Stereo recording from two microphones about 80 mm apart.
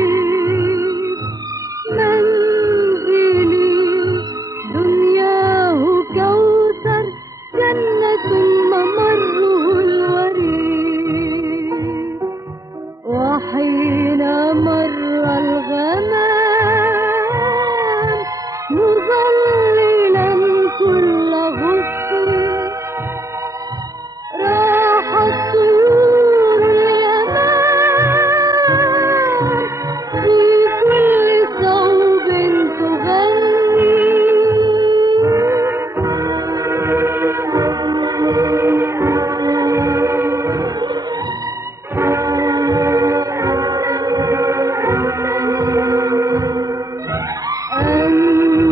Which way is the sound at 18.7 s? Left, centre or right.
Right.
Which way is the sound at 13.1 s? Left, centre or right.
Right.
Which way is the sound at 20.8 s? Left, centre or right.
Right.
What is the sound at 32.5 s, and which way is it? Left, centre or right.
Music, right.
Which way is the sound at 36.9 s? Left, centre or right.
Right.